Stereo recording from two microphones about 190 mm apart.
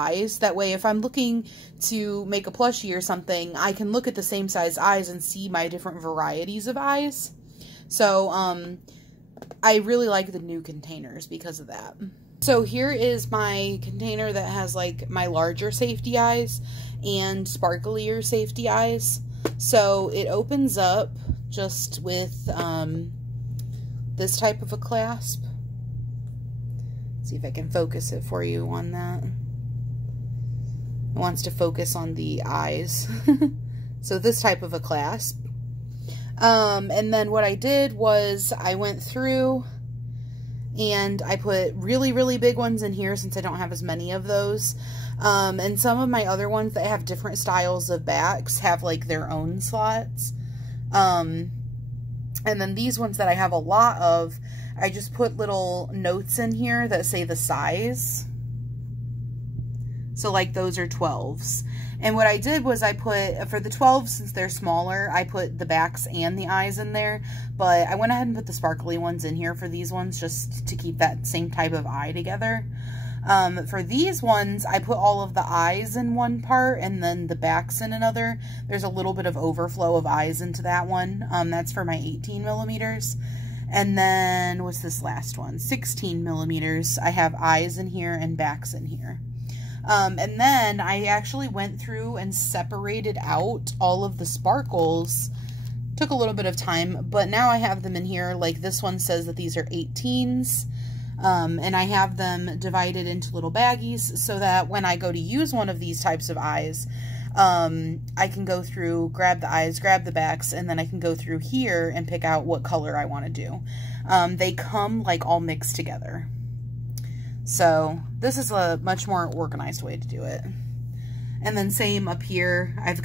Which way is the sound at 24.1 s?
25° right (ahead or behind).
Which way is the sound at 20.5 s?
30° right (ahead or behind).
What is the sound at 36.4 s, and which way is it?
Speech, 25° right (ahead or behind).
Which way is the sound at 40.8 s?
20° right (ahead or behind).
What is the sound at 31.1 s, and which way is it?
Speech, 20° right (ahead or behind).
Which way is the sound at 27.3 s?
20° right (ahead or behind).